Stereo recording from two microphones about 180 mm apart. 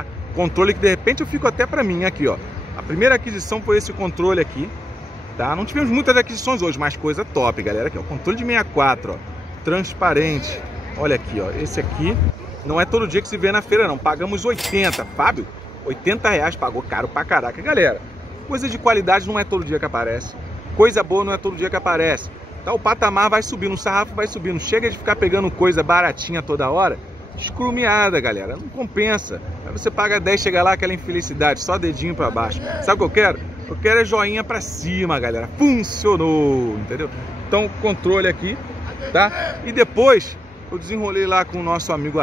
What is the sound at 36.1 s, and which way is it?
A man's voice, 5° right (ahead or behind).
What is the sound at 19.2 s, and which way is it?
Speech, 25° right (ahead or behind).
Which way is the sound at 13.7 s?
10° right (ahead or behind).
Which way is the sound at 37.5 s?
25° right (ahead or behind).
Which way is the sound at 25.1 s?
15° right (ahead or behind).